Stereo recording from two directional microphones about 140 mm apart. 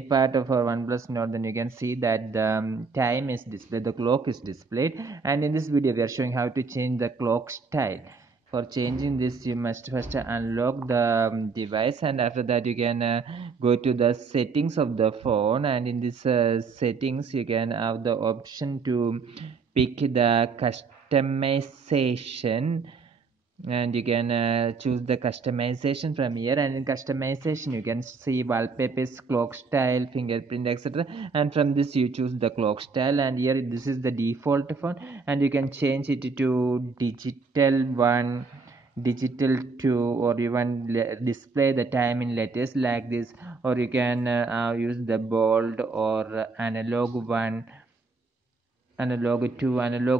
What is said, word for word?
part of our OnePlus Nord, then you can see that the um, time is displayed, the clock is displayed, and in this video we are showing how to change the clock style. For changing this, you must first unlock the um, device, and after that you can uh, go to the settings of the phone, and in this uh, settings you can have the option to pick the customization, and you can uh, choose the customization from here. And in customization you can see wallpapers, clock style, fingerprint, etc., and from this you choose the clock style, and here this is the default phone, and you can change it to digital one, digital two, or even display the time in letters like this, or you can uh, use the bold or analog one, analog two, analog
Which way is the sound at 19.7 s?
45° right (ahead or behind).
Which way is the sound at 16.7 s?
45° right (ahead or behind).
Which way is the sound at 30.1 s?
40° right (ahead or behind).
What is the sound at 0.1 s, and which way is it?
Speech, 30° right (ahead or behind).